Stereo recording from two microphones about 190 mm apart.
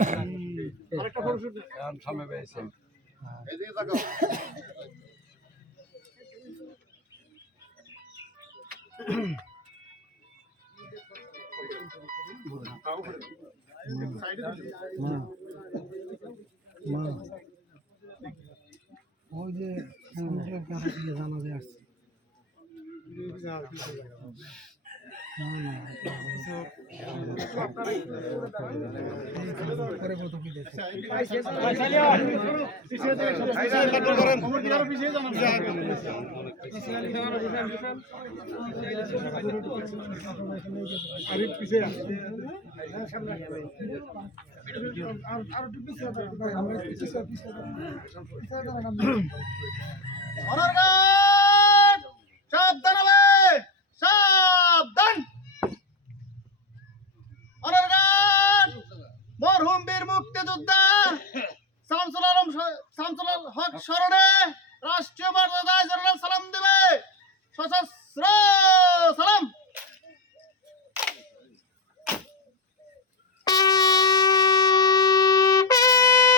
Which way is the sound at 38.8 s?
60° left (ahead or behind).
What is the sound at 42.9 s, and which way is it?
A man's voice, 35° left (ahead or behind).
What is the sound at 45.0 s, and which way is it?
A man's voice, 40° left (ahead or behind).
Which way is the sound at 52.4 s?
15° left (ahead or behind).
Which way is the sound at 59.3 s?
10° left (ahead or behind).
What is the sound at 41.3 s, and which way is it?
A man's voice, 50° left (ahead or behind).